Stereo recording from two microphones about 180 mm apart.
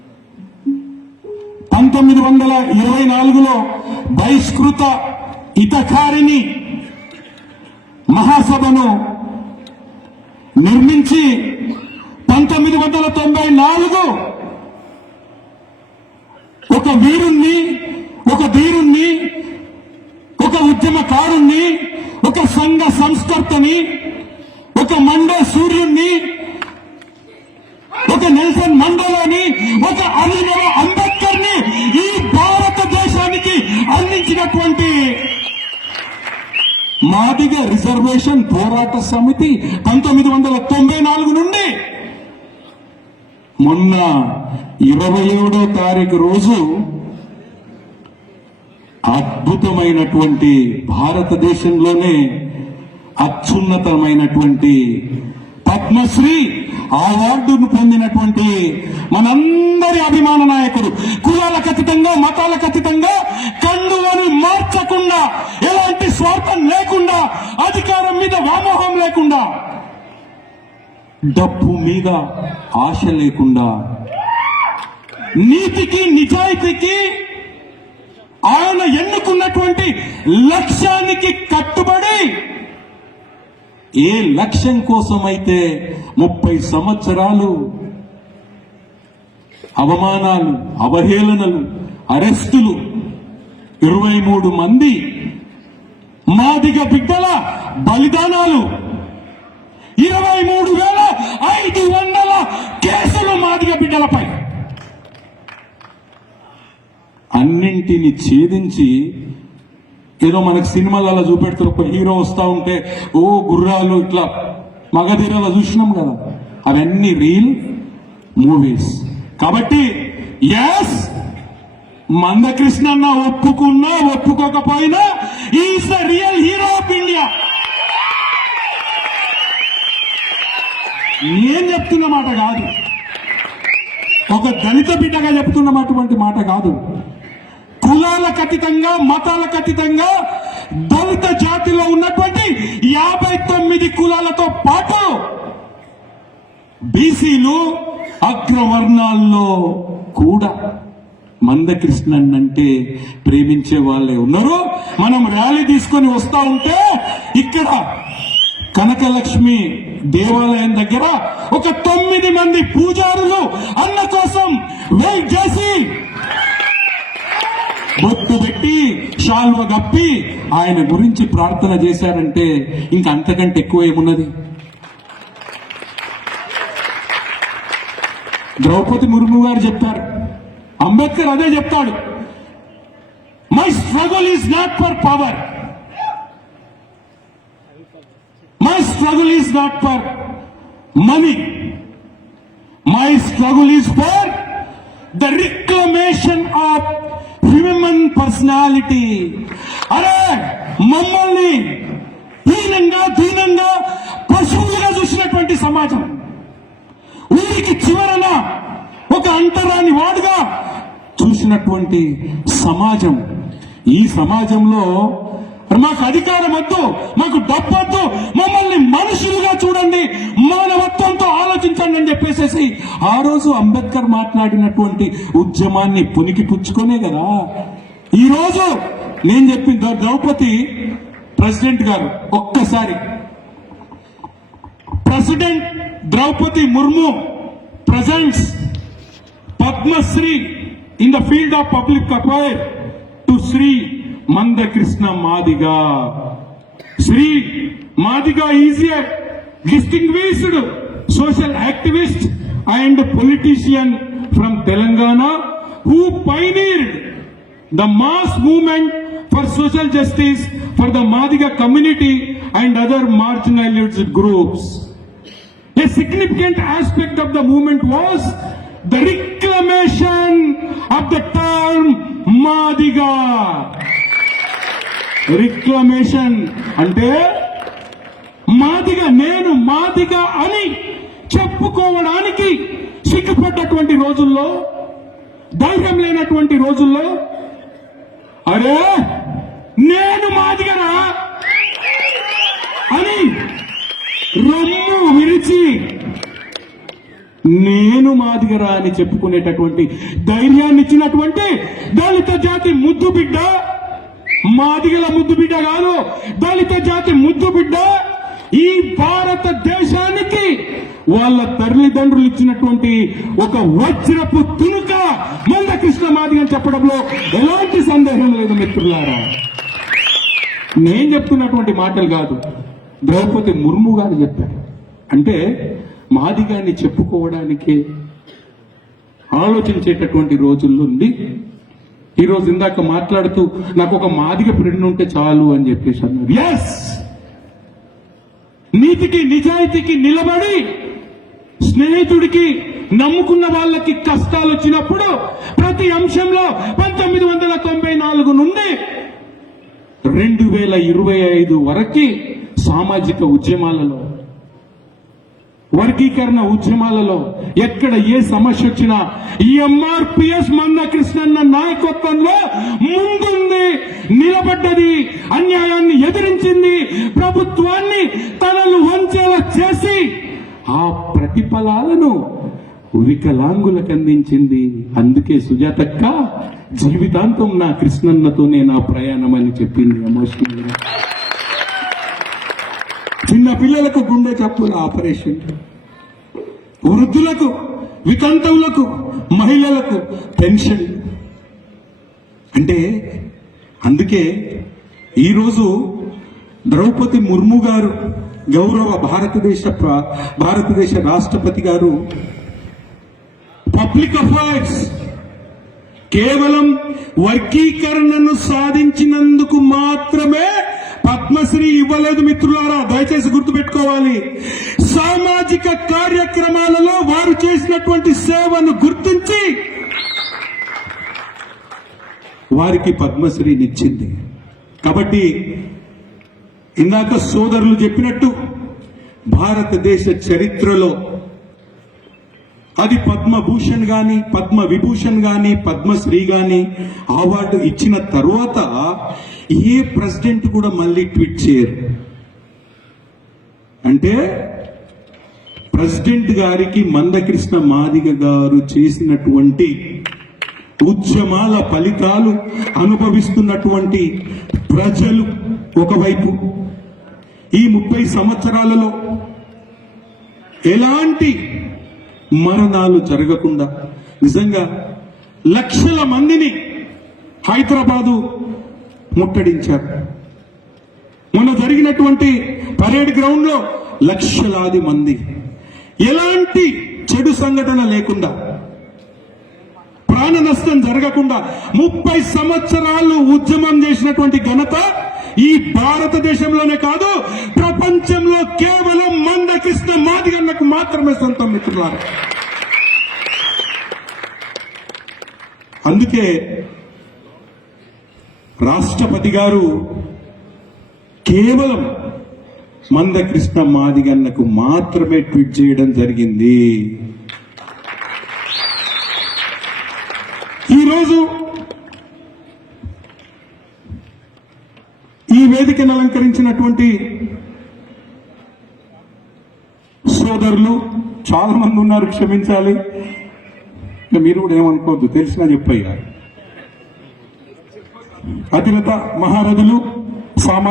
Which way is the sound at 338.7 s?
35° left (ahead or behind).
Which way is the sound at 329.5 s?
35° left (ahead or behind).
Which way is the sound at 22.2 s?
35° left (ahead or behind).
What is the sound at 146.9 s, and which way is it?
A man's voice, 35° left (ahead or behind).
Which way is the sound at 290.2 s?
35° left (ahead or behind).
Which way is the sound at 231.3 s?
35° left (ahead or behind).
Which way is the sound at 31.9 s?
35° left (ahead or behind).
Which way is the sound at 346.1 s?
35° left (ahead or behind).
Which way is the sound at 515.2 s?
40° left (ahead or behind).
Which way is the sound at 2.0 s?
35° left (ahead or behind).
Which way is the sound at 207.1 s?
35° left (ahead or behind).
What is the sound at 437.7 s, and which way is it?
A man's voice, 35° left (ahead or behind).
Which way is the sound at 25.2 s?
35° left (ahead or behind).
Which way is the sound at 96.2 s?
35° left (ahead or behind).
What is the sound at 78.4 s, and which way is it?
A man's voice, 35° left (ahead or behind).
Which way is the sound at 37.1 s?
35° left (ahead or behind).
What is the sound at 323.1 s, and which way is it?
A man's voice, 40° left (ahead or behind).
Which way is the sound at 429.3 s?
35° left (ahead or behind).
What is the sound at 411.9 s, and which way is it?
A man's voice, 35° left (ahead or behind).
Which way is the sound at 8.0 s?
35° left (ahead or behind).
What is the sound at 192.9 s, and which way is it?
A man's voice, 30° left (ahead or behind).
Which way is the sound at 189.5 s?
35° left (ahead or behind).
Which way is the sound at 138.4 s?
35° left (ahead or behind).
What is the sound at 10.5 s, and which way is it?
A man's voice, 35° left (ahead or behind).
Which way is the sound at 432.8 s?
40° left (ahead or behind).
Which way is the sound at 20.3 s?
35° left (ahead or behind).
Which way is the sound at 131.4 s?
35° left (ahead or behind).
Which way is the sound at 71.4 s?
35° left (ahead or behind).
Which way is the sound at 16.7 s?
35° left (ahead or behind).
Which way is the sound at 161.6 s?
35° left (ahead or behind).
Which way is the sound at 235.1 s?
35° left (ahead or behind).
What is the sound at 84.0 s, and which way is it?
A man's voice, 35° left (ahead or behind).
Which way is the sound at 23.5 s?
30° left (ahead or behind).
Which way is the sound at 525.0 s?
35° left (ahead or behind).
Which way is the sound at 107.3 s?
35° left (ahead or behind).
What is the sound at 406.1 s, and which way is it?
A man's voice, 35° left (ahead or behind).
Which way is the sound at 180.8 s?
35° left (ahead or behind).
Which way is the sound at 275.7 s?
35° left (ahead or behind).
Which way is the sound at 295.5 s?
35° left (ahead or behind).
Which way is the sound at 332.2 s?
35° left (ahead or behind).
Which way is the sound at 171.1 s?
35° left (ahead or behind).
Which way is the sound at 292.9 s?
35° left (ahead or behind).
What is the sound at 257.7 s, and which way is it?
Speech, 35° left (ahead or behind).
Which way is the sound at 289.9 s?
35° left (ahead or behind).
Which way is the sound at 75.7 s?
35° left (ahead or behind).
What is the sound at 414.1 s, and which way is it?
A man's voice, 35° left (ahead or behind).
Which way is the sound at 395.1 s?
35° left (ahead or behind).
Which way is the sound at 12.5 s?
35° left (ahead or behind).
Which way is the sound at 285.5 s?
35° left (ahead or behind).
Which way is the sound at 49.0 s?
35° left (ahead or behind).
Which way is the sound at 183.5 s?
35° left (ahead or behind).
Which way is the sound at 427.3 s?
40° left (ahead or behind).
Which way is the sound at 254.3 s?
35° left (ahead or behind).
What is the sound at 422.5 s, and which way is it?
A man's voice, 35° left (ahead or behind).